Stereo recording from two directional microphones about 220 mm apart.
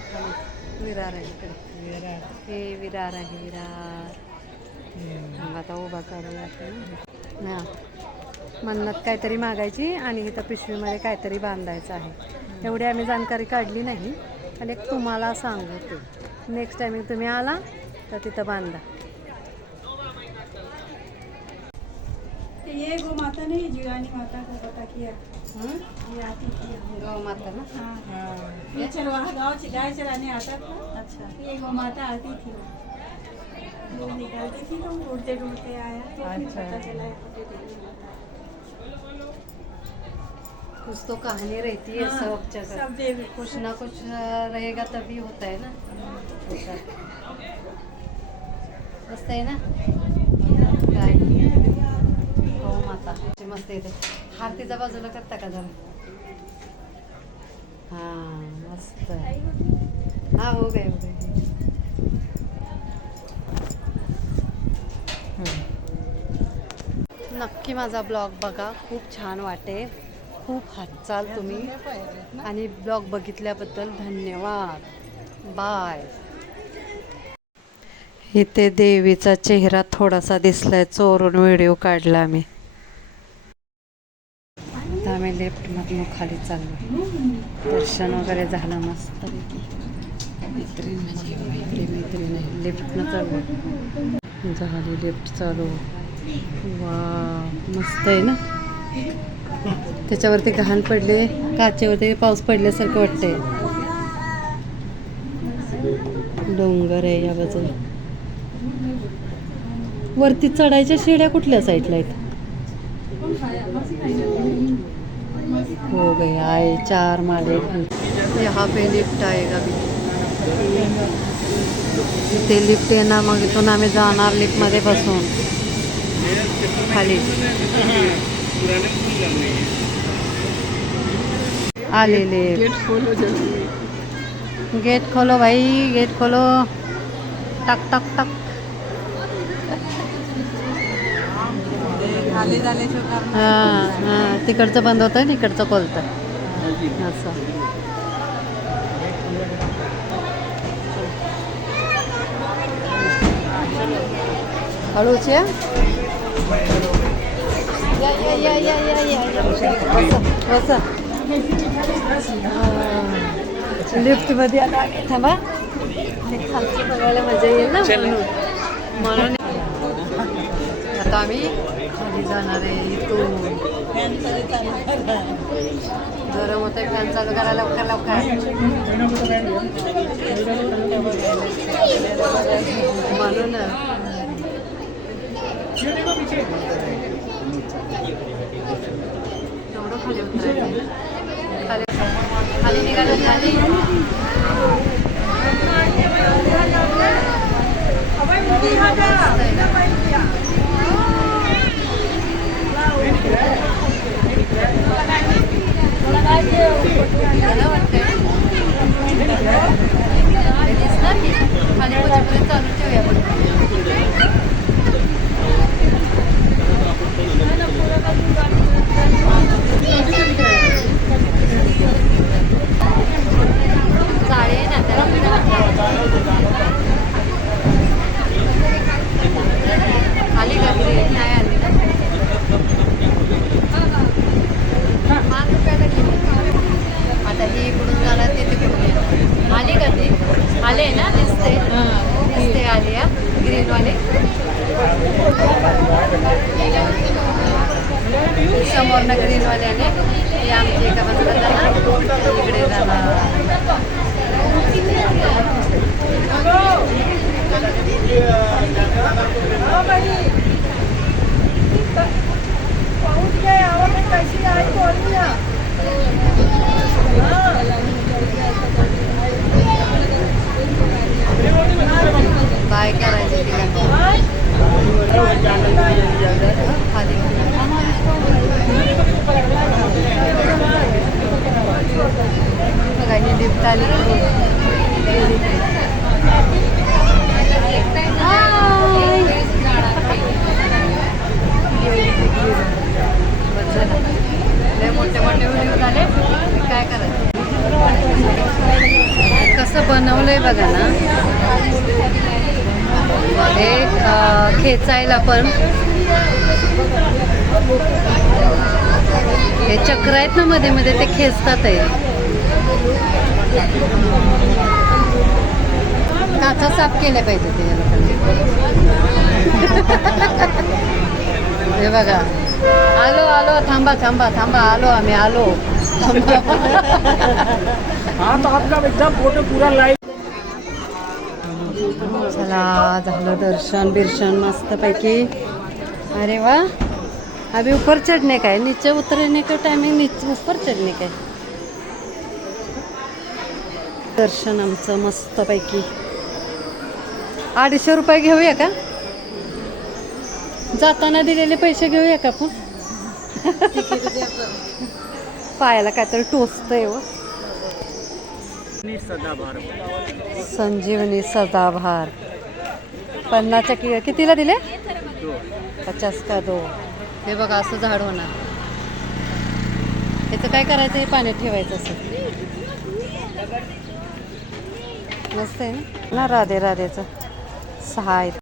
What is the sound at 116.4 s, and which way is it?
Speech, 20° right (ahead or behind).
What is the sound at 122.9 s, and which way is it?
Speech, 15° left (ahead or behind).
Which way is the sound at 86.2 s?
10° right (ahead or behind).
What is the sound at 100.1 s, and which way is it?
A woman's voice, 20° right (ahead or behind).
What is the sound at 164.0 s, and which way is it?
Speech, 10° right (ahead or behind).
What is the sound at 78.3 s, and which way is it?
Speech, 45° left (ahead or behind).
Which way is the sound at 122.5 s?
Centre (ahead or behind).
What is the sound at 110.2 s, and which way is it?
A woman's voice, 30° right (ahead or behind).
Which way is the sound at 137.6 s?
5° left (ahead or behind).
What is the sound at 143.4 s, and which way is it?
Speech, 20° left (ahead or behind).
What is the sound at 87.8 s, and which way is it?
A woman's voice, 10° right (ahead or behind).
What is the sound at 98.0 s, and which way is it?
A woman's voice, 25° right (ahead or behind).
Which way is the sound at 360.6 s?
15° right (ahead or behind).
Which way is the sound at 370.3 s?
15° right (ahead or behind).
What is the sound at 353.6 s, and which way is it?
Speech, 10° right (ahead or behind).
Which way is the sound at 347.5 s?
10° right (ahead or behind).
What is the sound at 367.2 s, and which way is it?
Speech, 20° right (ahead or behind).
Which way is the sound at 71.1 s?
Centre (ahead or behind).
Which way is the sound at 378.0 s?
15° right (ahead or behind).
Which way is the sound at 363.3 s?
10° right (ahead or behind).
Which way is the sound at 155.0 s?
15° left (ahead or behind).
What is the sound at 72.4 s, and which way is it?
A man's voice, centre (ahead or behind).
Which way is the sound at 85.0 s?
10° right (ahead or behind).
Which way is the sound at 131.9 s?
5° left (ahead or behind).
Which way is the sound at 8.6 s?
15° right (ahead or behind).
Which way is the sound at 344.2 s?
30° right (ahead or behind).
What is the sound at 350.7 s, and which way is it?
Speech, 20° right (ahead or behind).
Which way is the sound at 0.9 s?
15° left (ahead or behind).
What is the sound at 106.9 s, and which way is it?
A woman's voice, 25° right (ahead or behind).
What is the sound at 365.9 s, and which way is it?
Speech, 10° right (ahead or behind).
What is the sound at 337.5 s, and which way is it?
Speech, 10° right (ahead or behind).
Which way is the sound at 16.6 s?
10° right (ahead or behind).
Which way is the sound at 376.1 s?
15° right (ahead or behind).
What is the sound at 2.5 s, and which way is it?
Speech, 5° left (ahead or behind).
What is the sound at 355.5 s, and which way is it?
Speech, 10° right (ahead or behind).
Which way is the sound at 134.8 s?
Centre (ahead or behind).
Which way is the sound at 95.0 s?
20° right (ahead or behind).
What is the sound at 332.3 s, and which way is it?
Speech, 10° right (ahead or behind).